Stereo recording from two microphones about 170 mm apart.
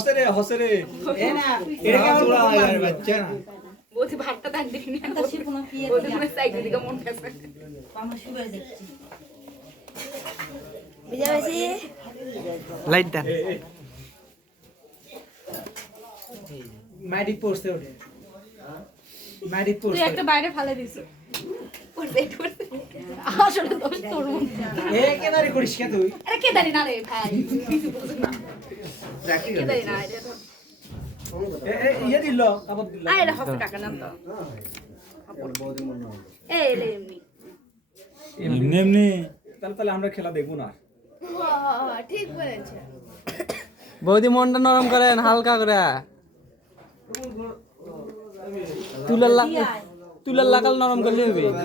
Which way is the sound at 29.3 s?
50° left (ahead or behind).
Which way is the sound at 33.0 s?
10° right (ahead or behind).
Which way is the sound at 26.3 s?
Centre (ahead or behind).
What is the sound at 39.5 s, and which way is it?
Speech, 75° left (ahead or behind).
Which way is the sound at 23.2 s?
5° left (ahead or behind).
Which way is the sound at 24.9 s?
65° left (ahead or behind).